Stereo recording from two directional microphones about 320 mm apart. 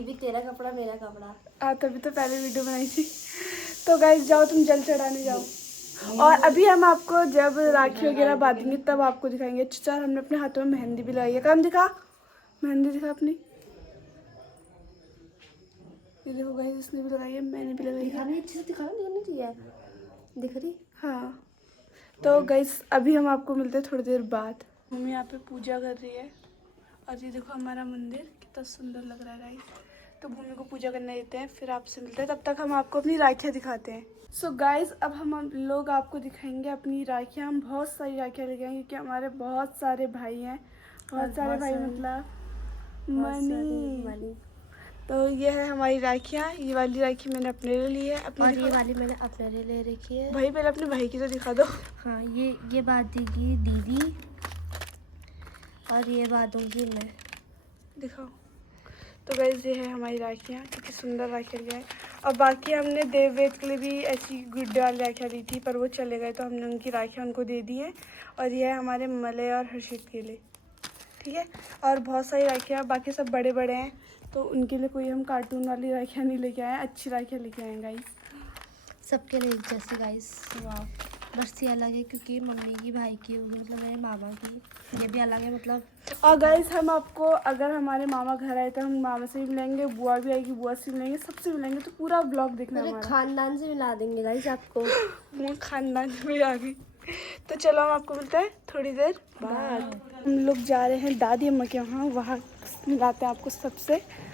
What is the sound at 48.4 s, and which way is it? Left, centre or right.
Speech, right.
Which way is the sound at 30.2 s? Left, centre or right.
Centre.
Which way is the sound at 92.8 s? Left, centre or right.
Centre.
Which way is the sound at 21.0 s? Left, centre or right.
Centre.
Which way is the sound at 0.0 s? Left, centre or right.
Centre.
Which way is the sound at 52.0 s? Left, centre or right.
Right.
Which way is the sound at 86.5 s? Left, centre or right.
Centre.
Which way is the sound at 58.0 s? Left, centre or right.
Centre.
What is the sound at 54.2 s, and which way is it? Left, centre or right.
Crumpling, centre.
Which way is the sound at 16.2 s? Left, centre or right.
Centre.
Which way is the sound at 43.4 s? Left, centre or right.
Centre.